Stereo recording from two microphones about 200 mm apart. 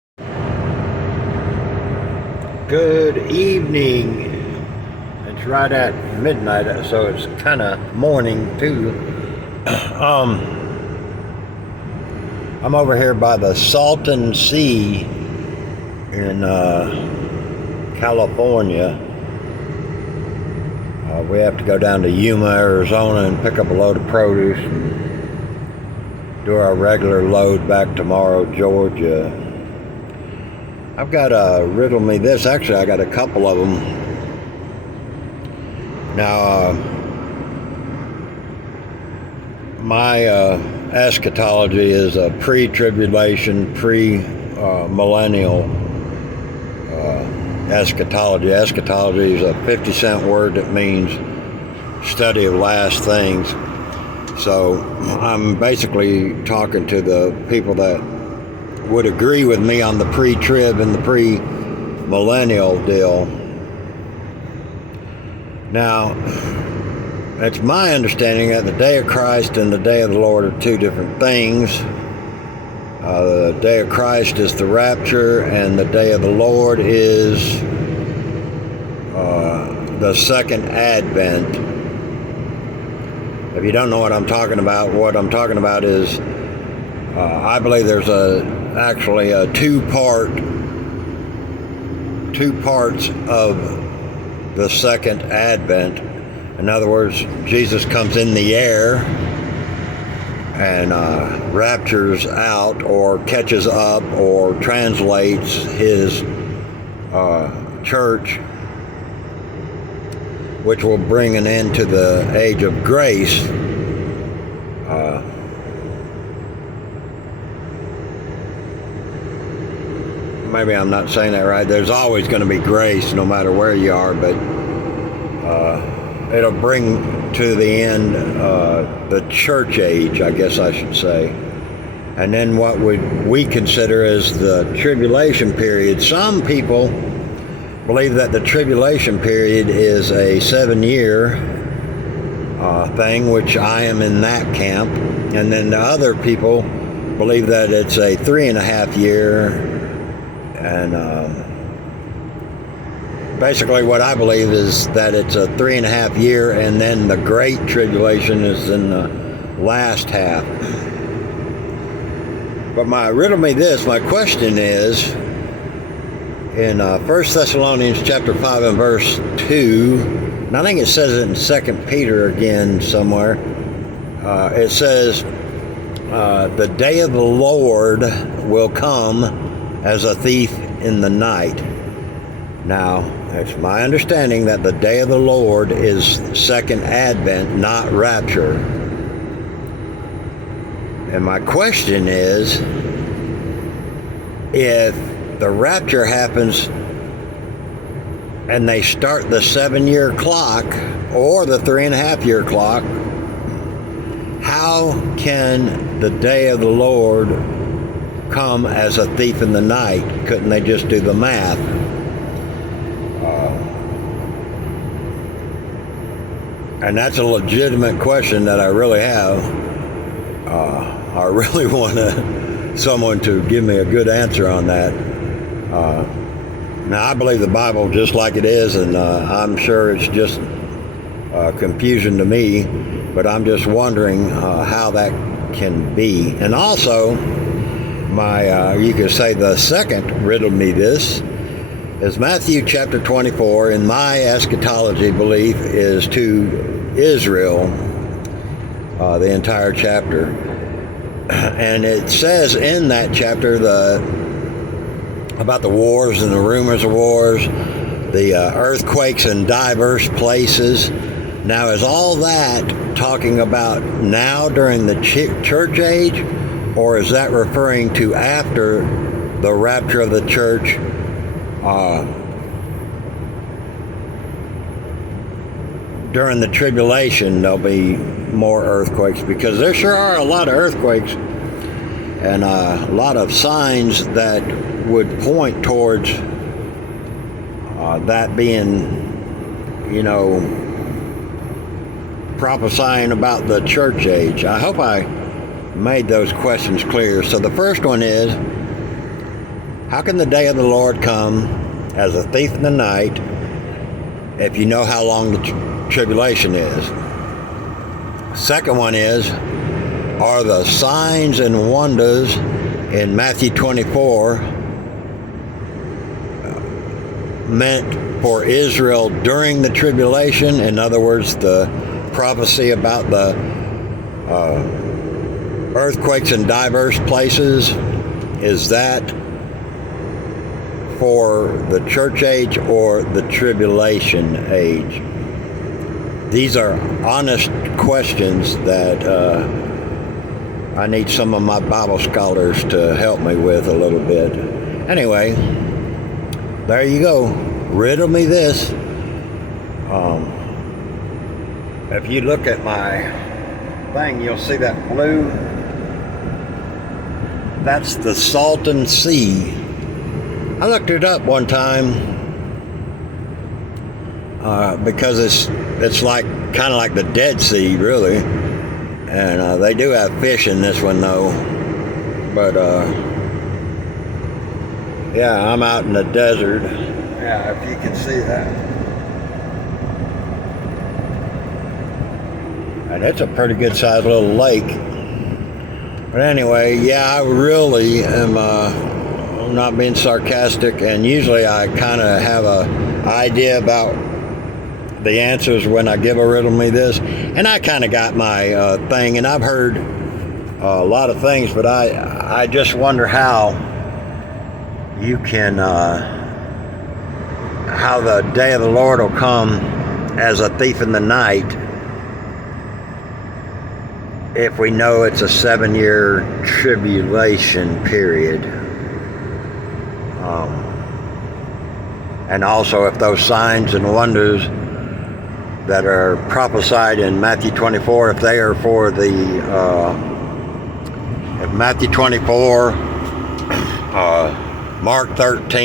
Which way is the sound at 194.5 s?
55° left (ahead or behind).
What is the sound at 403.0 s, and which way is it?
Speech, 10° left (ahead or behind).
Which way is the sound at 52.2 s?
45° left (ahead or behind).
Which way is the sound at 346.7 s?
55° left (ahead or behind).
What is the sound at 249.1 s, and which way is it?
Speech, 60° left (ahead or behind).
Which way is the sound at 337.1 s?
50° left (ahead or behind).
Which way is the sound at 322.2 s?
50° left (ahead or behind).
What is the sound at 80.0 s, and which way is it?
Speech, 50° left (ahead or behind).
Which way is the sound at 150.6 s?
55° left (ahead or behind).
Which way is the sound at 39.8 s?
45° left (ahead or behind).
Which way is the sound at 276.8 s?
50° left (ahead or behind).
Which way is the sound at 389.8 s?
50° left (ahead or behind).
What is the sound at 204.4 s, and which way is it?
Speech, 55° left (ahead or behind).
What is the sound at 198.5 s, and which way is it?
Speech, 55° left (ahead or behind).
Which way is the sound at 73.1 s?
55° left (ahead or behind).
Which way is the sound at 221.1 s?
55° left (ahead or behind).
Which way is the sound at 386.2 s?
50° left (ahead or behind).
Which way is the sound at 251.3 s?
55° left (ahead or behind).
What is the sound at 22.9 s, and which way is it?
Speech, 35° left (ahead or behind).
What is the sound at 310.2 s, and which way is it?
Speech, 60° left (ahead or behind).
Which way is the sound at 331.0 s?
65° left (ahead or behind).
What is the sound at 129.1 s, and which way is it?
Speech, 60° left (ahead or behind).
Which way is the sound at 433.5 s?
20° left (ahead or behind).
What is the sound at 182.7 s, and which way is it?
Speech, 60° left (ahead or behind).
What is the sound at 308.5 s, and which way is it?
Speech, 50° left (ahead or behind).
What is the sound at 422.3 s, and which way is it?
Speech, 10° left (ahead or behind).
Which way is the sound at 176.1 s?
60° left (ahead or behind).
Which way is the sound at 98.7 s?
35° left (ahead or behind).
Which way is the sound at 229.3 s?
55° left (ahead or behind).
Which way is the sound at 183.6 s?
55° left (ahead or behind).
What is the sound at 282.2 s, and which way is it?
Speech, 50° left (ahead or behind).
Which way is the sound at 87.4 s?
50° left (ahead or behind).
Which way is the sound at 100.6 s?
50° left (ahead or behind).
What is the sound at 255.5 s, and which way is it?
Speech, 65° left (ahead or behind).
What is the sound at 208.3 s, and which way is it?
Speech, 55° left (ahead or behind).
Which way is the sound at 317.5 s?
50° left (ahead or behind).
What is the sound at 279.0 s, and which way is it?
Speech, 50° left (ahead or behind).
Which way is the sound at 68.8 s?
50° left (ahead or behind).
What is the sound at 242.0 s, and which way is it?
Speech, 55° left (ahead or behind).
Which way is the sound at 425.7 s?
15° left (ahead or behind).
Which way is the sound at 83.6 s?
50° left (ahead or behind).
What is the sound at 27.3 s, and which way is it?
Speech, 40° left (ahead or behind).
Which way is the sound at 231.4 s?
55° left (ahead or behind).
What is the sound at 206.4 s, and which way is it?
Speech, 55° left (ahead or behind).